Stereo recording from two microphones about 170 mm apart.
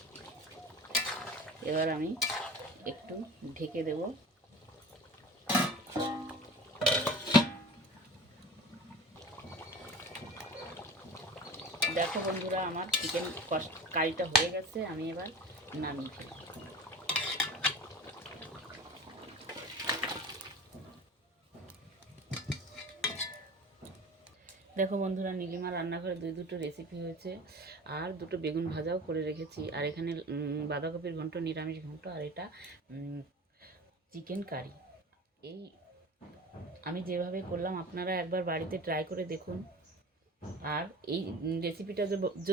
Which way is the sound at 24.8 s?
45° right (ahead or behind).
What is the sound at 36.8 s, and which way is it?
Speech, 60° right (ahead or behind).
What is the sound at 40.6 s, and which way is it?
Speech, 65° right (ahead or behind).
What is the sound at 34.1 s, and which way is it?
Speech, 55° right (ahead or behind).